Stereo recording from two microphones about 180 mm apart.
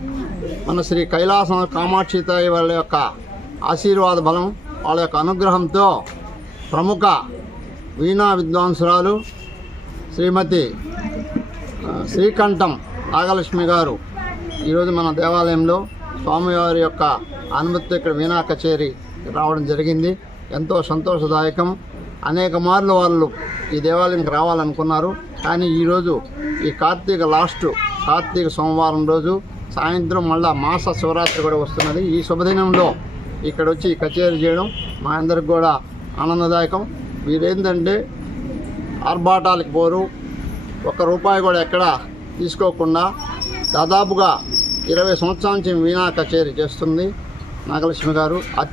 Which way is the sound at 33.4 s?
5° right (ahead or behind).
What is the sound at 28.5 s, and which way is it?
A man's voice, 5° right (ahead or behind).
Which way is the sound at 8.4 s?
5° right (ahead or behind).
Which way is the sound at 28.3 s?
35° right (ahead or behind).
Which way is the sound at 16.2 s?
5° right (ahead or behind).